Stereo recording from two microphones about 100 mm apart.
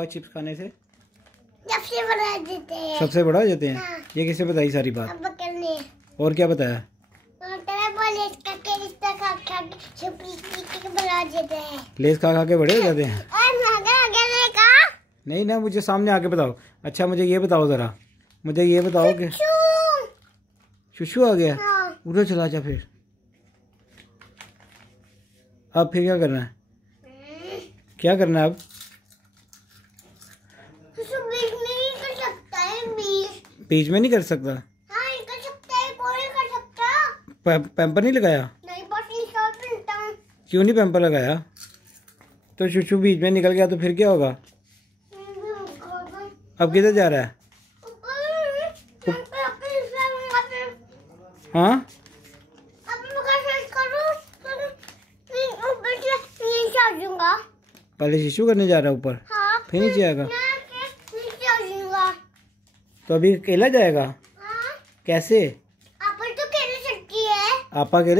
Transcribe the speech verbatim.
Chips खाने से सबसे बड़ा देते हैं। सबसे बड़ा देते हैं। हाँ। ये किसे बताई सारी बात? ने। और क्या बताया? लेस खा खा के बड़ा देते हैं। लेस खा खा के बड़े हो जाते हैं। नहीं ना, मुझे सामने आके बताओ। अच्छा मुझे ये बताओ जरा, मुझे ये बताओ कि शुशु आ गया। हाँ। उधर चला जा फिर। अब फिर क्या करना है? क्या करना है अब? बीच में नहीं कर सकता। हाँ, कर सकता है, कोई कर सकता। पैम्पर नहीं लगाया? नहीं, क्यों नहीं पैम्पर लगाया? तो शुशु बीच में निकल गया तो फिर क्या होगा? अब किधर जा रहा है? हाँ, पहले शिशु करने जा रहा है ऊपर। हाँ, फिर नीचे आएगा। तो अभी अकेला जाएगा? हाँ। कैसे? आपा तो अकेले सकती है। आपा अकेले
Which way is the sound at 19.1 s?
20° left (ahead or behind).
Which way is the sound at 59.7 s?
35° left (ahead or behind).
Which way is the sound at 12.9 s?
30° left (ahead or behind).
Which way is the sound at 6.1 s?
35° left (ahead or behind).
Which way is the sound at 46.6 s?
30° left (ahead or behind).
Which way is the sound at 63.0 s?
20° left (ahead or behind).